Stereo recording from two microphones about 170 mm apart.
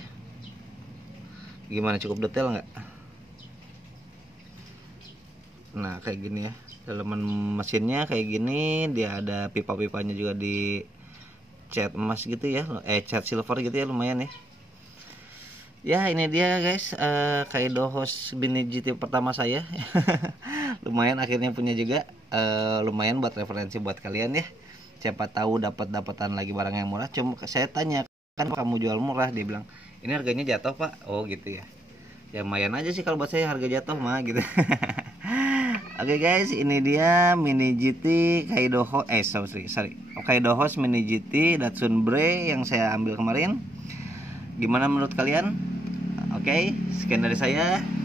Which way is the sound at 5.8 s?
15° right (ahead or behind).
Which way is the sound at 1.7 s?
10° right (ahead or behind).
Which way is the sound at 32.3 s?
5° right (ahead or behind).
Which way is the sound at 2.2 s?
Centre (ahead or behind).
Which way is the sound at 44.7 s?
10° right (ahead or behind).